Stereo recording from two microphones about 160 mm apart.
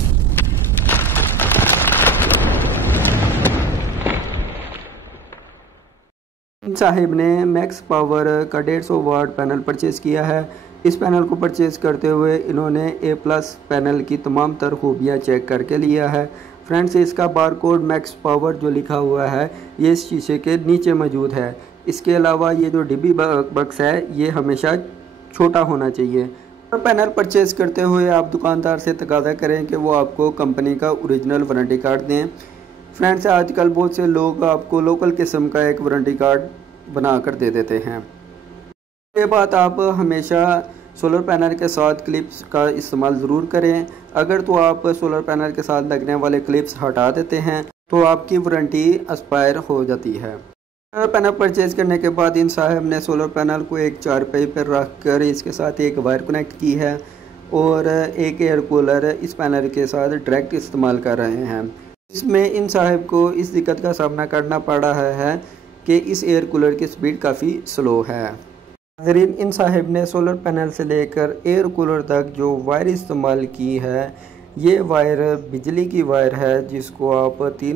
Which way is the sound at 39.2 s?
10° right (ahead or behind).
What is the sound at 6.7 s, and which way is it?
Speech, 5° right (ahead or behind).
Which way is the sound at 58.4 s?
5° right (ahead or behind).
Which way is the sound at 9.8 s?
15° left (ahead or behind).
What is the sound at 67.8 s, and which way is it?
Speech, 10° right (ahead or behind).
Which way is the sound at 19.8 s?
Centre (ahead or behind).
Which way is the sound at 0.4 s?
10° left (ahead or behind).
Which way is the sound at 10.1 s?
5° right (ahead or behind).